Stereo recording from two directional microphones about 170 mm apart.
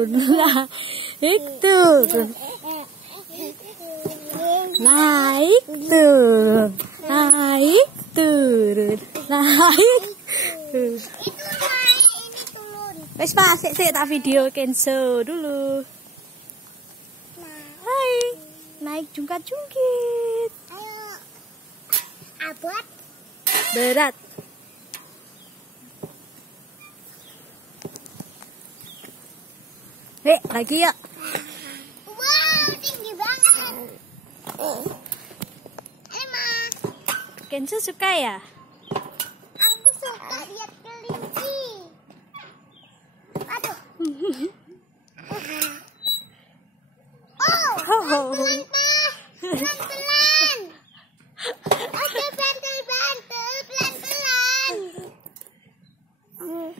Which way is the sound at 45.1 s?
50° right (ahead or behind).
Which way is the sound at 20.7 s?
20° right (ahead or behind).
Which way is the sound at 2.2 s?
55° right (ahead or behind).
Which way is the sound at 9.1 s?
30° right (ahead or behind).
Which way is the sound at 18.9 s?
5° right (ahead or behind).